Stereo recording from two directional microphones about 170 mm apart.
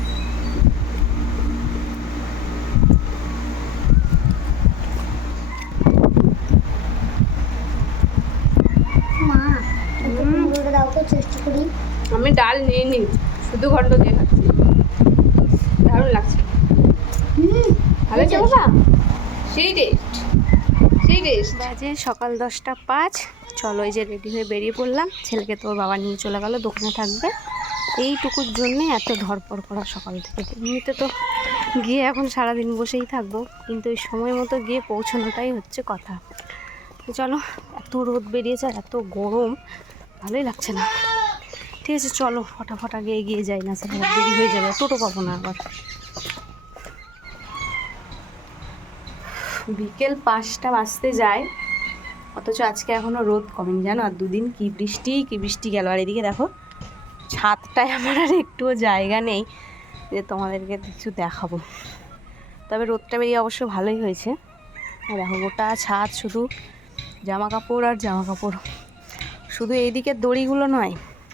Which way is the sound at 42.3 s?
20° right (ahead or behind).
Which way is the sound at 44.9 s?
25° right (ahead or behind).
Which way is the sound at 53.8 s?
5° left (ahead or behind).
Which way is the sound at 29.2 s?
10° right (ahead or behind).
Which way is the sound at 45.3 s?
35° right (ahead or behind).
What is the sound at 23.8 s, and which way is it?
Speech, centre (ahead or behind).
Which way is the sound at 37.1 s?
Centre (ahead or behind).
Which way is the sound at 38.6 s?
30° right (ahead or behind).